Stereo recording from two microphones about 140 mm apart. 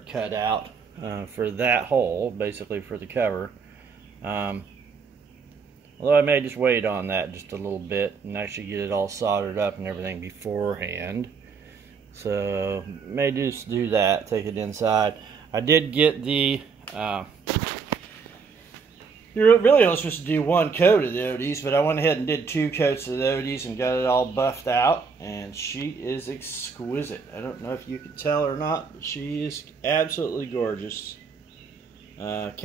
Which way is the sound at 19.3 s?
10° left (ahead or behind).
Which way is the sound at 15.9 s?
10° right (ahead or behind).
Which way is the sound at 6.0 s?
15° right (ahead or behind).